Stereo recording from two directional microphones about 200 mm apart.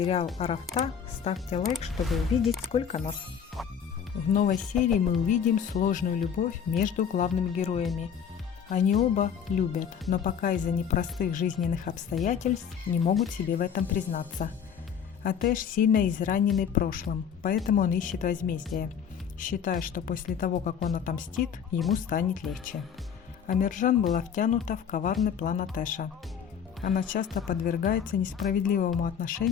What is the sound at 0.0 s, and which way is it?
Speech, 30° left (ahead or behind).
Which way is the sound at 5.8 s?
40° left (ahead or behind).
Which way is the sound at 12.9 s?
25° left (ahead or behind).